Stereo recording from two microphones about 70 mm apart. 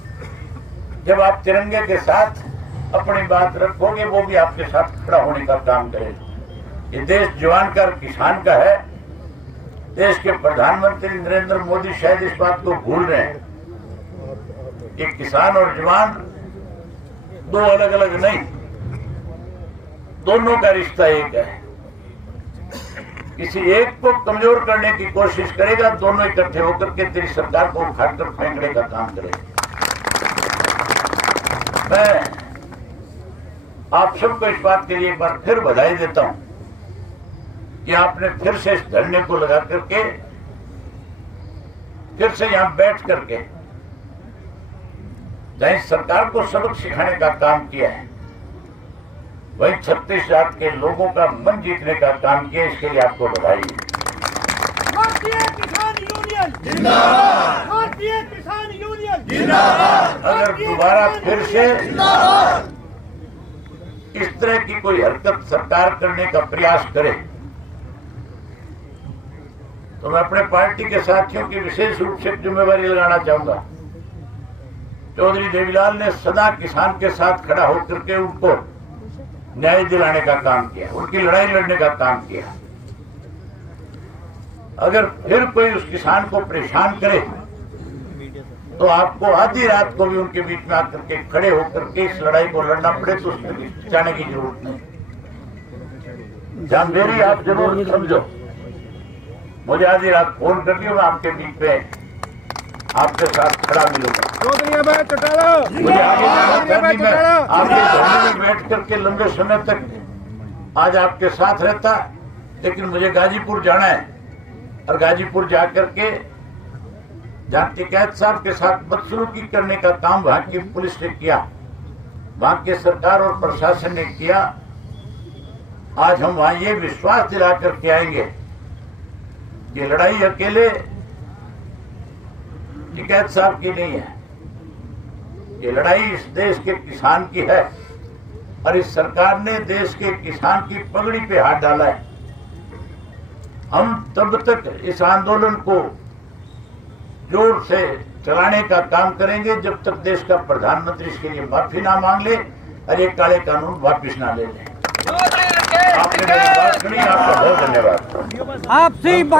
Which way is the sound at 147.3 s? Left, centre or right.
Right.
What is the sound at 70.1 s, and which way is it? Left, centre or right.
Speech, right.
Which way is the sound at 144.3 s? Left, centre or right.
Right.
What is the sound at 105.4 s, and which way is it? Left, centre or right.
Speech, left.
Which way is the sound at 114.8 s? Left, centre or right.
Right.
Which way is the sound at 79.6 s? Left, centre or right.
Right.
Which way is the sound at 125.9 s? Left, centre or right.
Right.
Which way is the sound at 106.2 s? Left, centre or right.
Left.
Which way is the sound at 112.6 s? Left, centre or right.
Right.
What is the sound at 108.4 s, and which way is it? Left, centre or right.
A man's voice, right.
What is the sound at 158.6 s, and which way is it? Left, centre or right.
A man's voice, centre.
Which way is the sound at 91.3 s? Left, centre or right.
Right.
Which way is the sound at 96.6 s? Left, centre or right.
Right.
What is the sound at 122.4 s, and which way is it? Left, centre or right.
Speech, right.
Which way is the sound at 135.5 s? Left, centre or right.
Right.